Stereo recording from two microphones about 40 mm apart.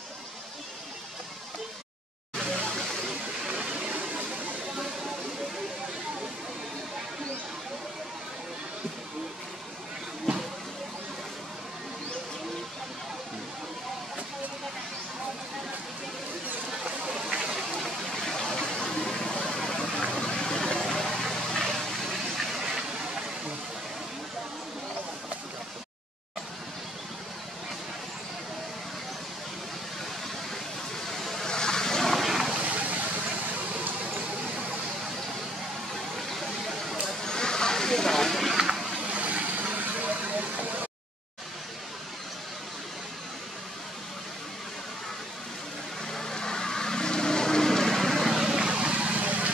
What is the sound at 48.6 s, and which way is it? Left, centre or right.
Vehicle, right.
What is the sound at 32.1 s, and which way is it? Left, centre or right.
Vehicle, centre.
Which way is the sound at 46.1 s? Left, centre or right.
Centre.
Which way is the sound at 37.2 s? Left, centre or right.
Centre.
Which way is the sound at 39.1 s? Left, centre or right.
Right.